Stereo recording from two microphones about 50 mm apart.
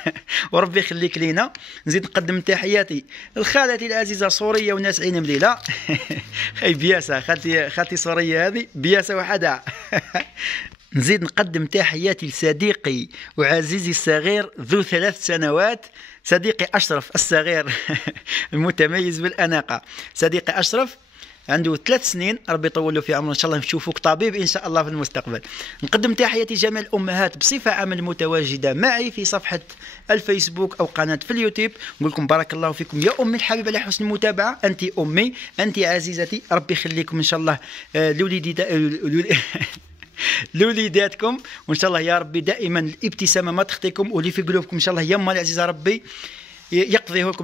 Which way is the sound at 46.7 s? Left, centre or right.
Centre.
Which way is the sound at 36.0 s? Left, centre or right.
Right.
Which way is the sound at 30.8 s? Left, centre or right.
Right.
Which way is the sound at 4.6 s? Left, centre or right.
Right.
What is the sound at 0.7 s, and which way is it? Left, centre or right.
Speech, right.